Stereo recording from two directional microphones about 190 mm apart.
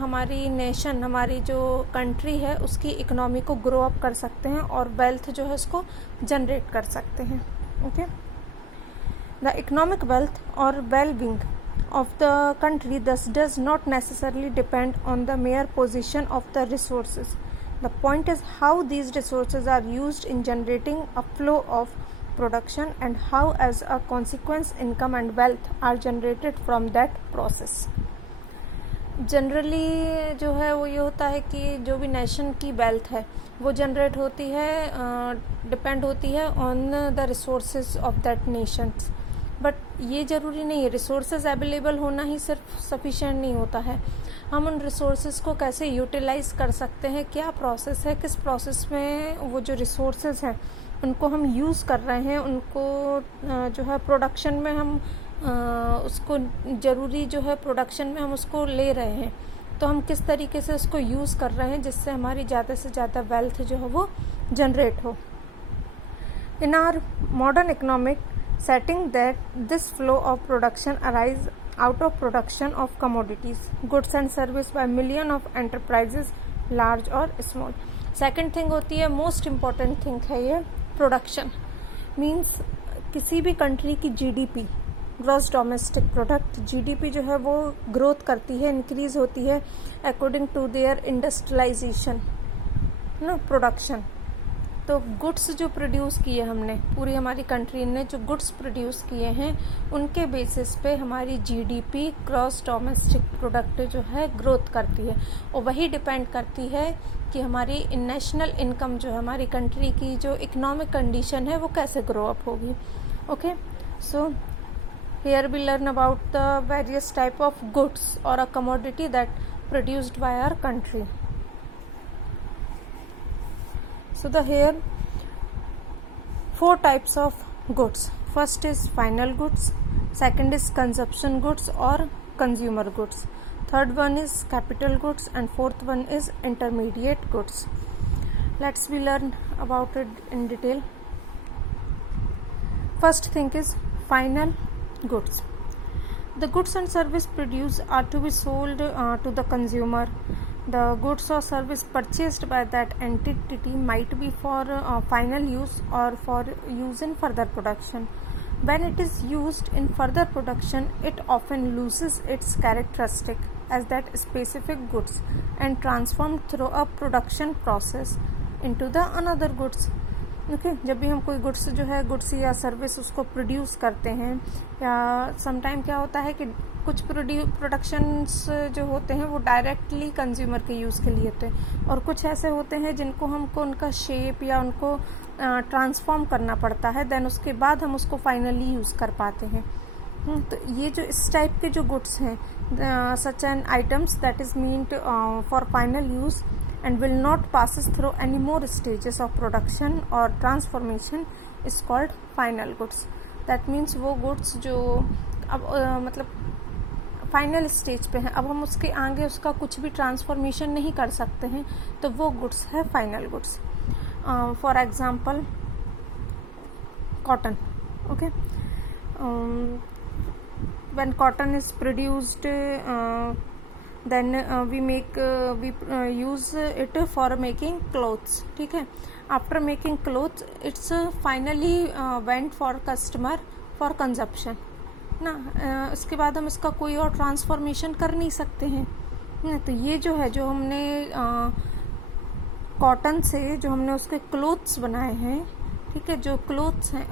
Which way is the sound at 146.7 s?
5° right (ahead or behind).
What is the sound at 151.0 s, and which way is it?
A woman's voice, 10° right (ahead or behind).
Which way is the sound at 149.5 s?
10° left (ahead or behind).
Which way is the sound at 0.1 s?
5° right (ahead or behind).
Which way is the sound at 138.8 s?
10° right (ahead or behind).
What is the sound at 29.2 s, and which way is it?
Speech, 5° right (ahead or behind).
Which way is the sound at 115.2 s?
5° right (ahead or behind).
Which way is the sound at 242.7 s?
10° right (ahead or behind).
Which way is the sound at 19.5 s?
15° left (ahead or behind).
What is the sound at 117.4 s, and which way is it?
A woman's voice, 5° right (ahead or behind).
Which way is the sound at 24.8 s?
10° right (ahead or behind).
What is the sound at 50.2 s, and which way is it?
Speech, 10° left (ahead or behind).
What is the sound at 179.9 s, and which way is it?
A woman's voice, 5° right (ahead or behind).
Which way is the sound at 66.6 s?
10° right (ahead or behind).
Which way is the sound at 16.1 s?
5° right (ahead or behind).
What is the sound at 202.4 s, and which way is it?
A woman's voice, 10° right (ahead or behind).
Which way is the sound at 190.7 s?
10° right (ahead or behind).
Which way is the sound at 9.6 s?
Centre (ahead or behind).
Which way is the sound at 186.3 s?
10° left (ahead or behind).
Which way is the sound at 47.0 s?
5° right (ahead or behind).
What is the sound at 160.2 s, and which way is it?
A woman's voice, 10° right (ahead or behind).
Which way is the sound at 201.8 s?
Centre (ahead or behind).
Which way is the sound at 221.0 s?
5° right (ahead or behind).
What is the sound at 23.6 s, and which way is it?
A woman's voice, 15° left (ahead or behind).